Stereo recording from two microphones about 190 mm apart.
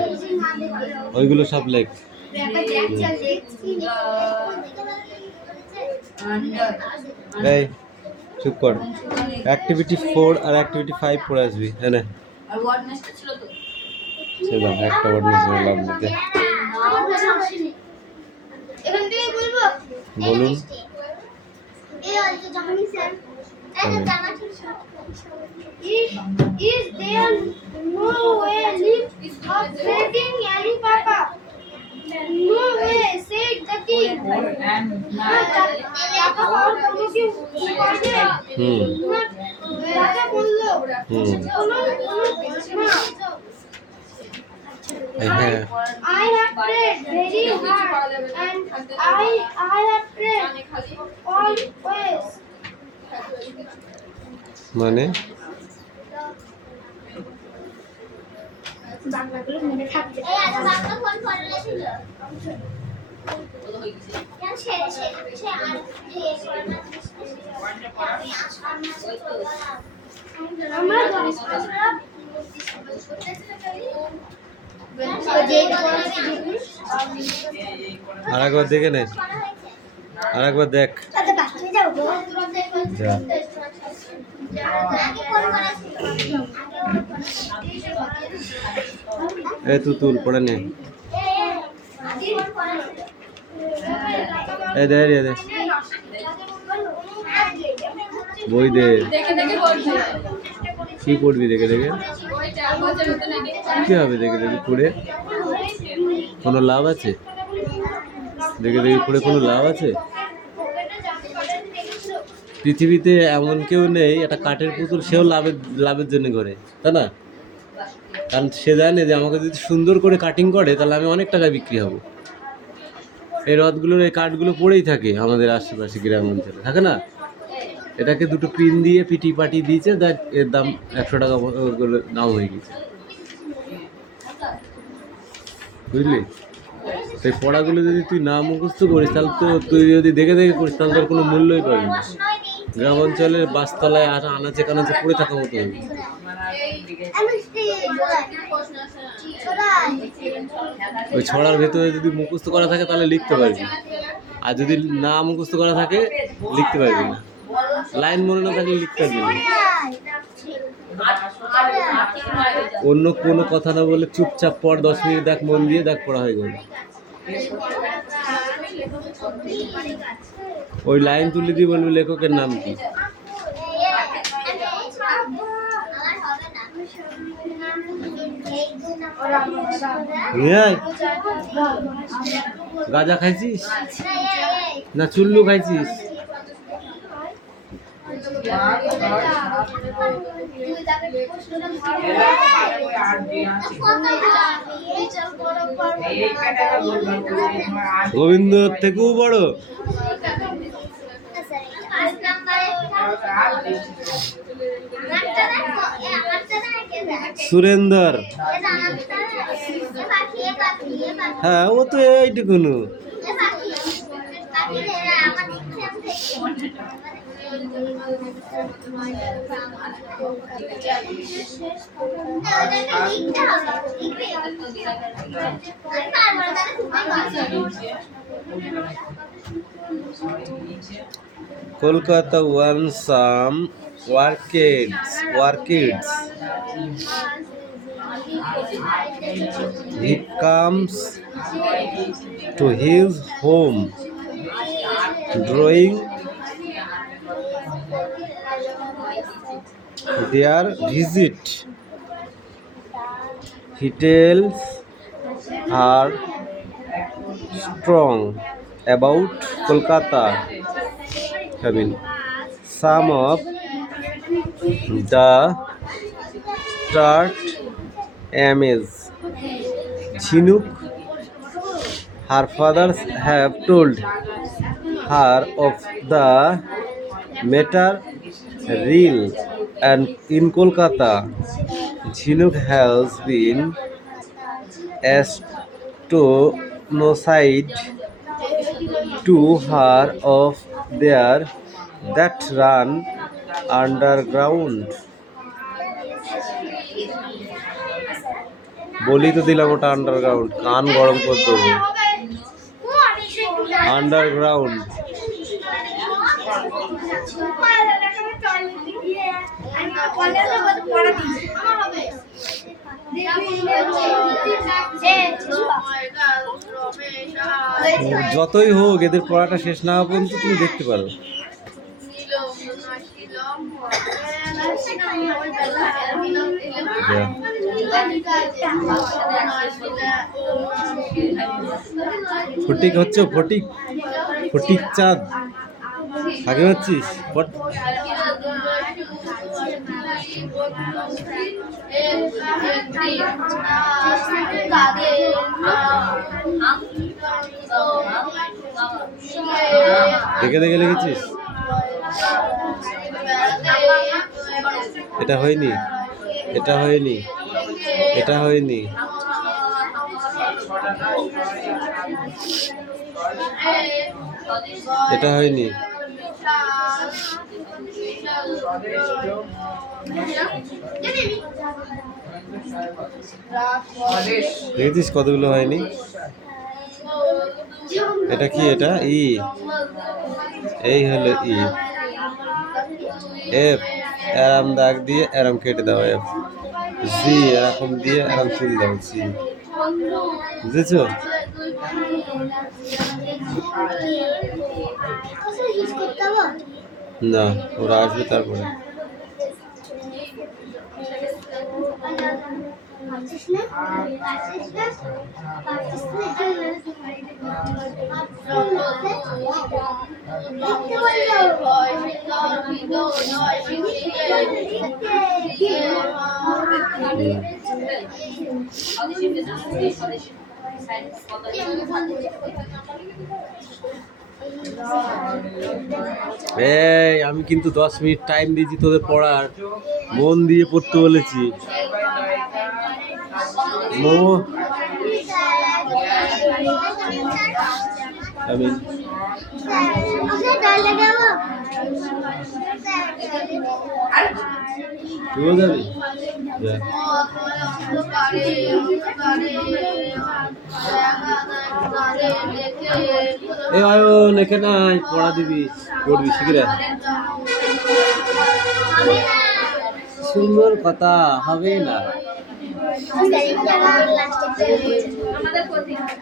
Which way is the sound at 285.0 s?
5° right (ahead or behind).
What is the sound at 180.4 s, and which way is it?
A child's voice, 35° right (ahead or behind).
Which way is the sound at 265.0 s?
Centre (ahead or behind).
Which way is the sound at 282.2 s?
Centre (ahead or behind).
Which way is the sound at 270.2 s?
Centre (ahead or behind).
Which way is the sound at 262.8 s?
5° right (ahead or behind).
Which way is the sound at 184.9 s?
75° right (ahead or behind).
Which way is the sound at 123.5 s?
60° right (ahead or behind).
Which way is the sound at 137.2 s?
70° right (ahead or behind).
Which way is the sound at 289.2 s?
10° right (ahead or behind).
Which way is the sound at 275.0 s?
10° right (ahead or behind).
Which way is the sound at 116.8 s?
50° right (ahead or behind).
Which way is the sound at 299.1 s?
Centre (ahead or behind).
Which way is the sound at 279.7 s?
10° right (ahead or behind).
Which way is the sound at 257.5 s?
10° right (ahead or behind).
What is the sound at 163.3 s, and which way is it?
Speech, 55° right (ahead or behind).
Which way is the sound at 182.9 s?
65° right (ahead or behind).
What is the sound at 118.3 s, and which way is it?
Speech, 50° right (ahead or behind).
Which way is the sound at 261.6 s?
Centre (ahead or behind).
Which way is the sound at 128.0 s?
65° right (ahead or behind).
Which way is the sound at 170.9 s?
50° right (ahead or behind).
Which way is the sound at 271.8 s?
Centre (ahead or behind).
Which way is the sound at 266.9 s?
Centre (ahead or behind).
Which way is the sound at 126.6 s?
60° right (ahead or behind).